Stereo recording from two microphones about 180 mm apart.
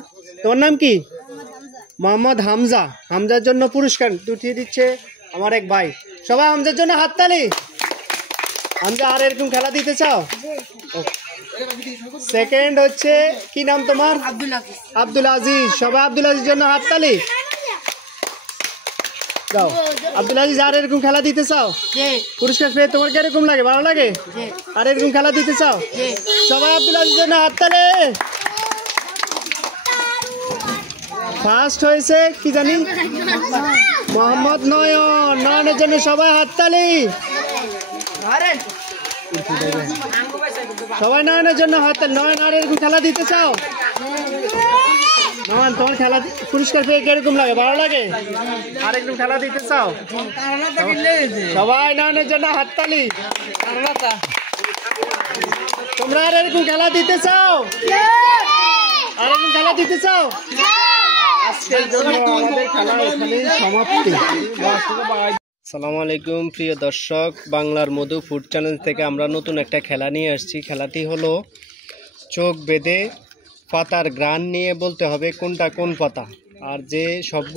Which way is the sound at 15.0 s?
50° right (ahead or behind).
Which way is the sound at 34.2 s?
60° right (ahead or behind).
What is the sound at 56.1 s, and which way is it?
Speech, 45° right (ahead or behind).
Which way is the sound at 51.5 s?
25° right (ahead or behind).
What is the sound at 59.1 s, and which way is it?
Children playing, 50° right (ahead or behind).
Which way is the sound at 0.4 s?
45° right (ahead or behind).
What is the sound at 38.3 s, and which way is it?
Speech, 60° left (ahead or behind).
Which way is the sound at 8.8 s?
50° right (ahead or behind).